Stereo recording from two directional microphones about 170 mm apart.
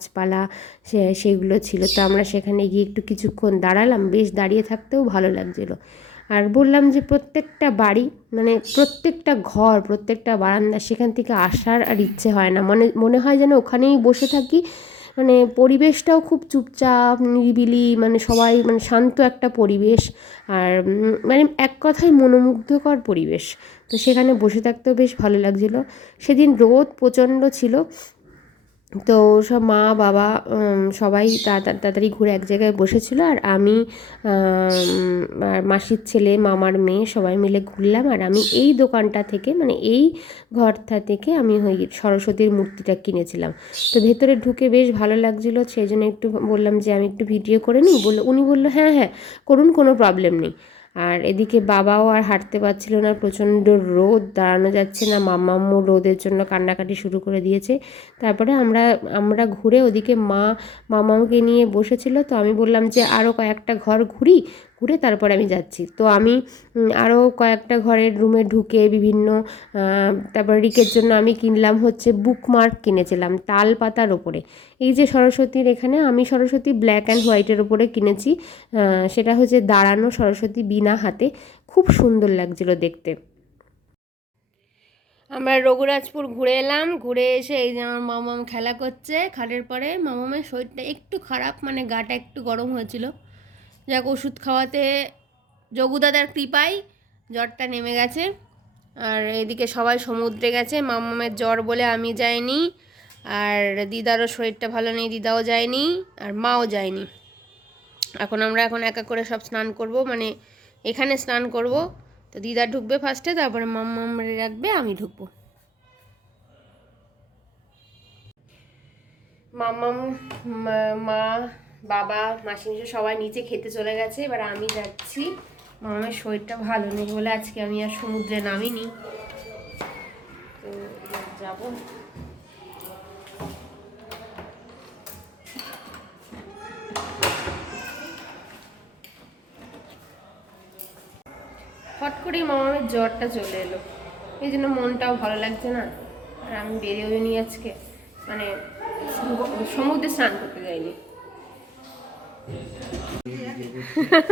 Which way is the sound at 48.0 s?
35° left (ahead or behind).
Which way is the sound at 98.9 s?
20° right (ahead or behind).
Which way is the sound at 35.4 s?
30° left (ahead or behind).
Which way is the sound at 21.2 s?
35° left (ahead or behind).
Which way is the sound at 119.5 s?
5° right (ahead or behind).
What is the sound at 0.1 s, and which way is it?
A woman's voice, 40° left (ahead or behind).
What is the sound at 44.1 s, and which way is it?
A woman's voice, 30° left (ahead or behind).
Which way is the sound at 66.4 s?
20° left (ahead or behind).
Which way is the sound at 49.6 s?
25° left (ahead or behind).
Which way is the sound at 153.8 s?
5° left (ahead or behind).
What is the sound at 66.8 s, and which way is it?
Speech, 35° left (ahead or behind).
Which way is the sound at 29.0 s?
40° left (ahead or behind).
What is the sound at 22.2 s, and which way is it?
A woman's voice, 20° left (ahead or behind).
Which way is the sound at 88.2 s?
30° right (ahead or behind).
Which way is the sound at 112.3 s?
5° left (ahead or behind).